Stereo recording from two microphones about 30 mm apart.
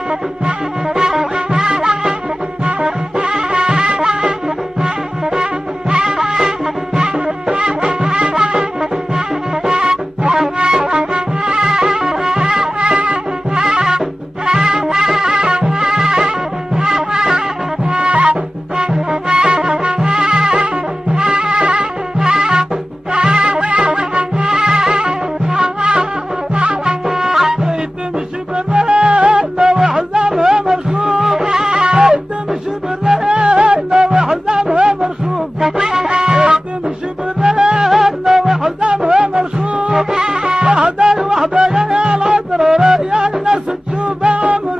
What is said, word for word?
وحدة وحدة يا العطر يا الناس تشوف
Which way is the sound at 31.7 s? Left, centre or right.
Right.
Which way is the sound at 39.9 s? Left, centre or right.
Centre.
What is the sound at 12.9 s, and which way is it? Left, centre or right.
Music, right.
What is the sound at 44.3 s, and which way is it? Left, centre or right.
Music, right.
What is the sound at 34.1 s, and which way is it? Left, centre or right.
Music, centre.